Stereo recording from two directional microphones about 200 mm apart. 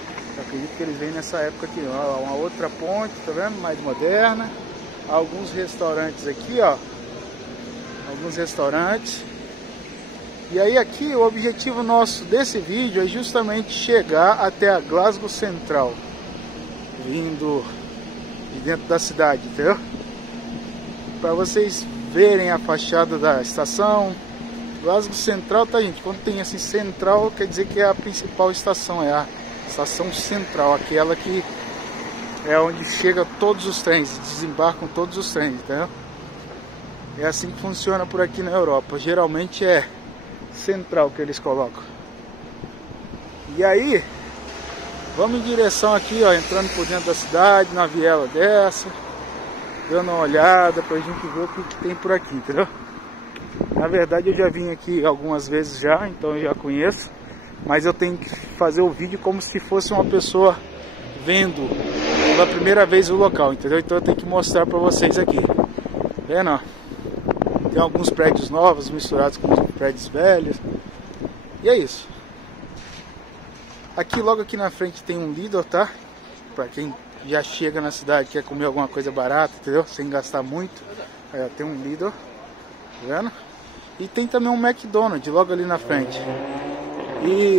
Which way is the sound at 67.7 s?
25° right (ahead or behind).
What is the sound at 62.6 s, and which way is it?
Speech, 20° right (ahead or behind).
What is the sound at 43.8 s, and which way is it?
Speech, 15° right (ahead or behind).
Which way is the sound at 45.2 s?
30° right (ahead or behind).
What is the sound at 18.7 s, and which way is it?
Speech, 20° right (ahead or behind).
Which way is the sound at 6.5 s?
20° right (ahead or behind).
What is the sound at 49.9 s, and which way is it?
Speech, 20° right (ahead or behind).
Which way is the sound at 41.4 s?
10° right (ahead or behind).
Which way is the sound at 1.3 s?
10° right (ahead or behind).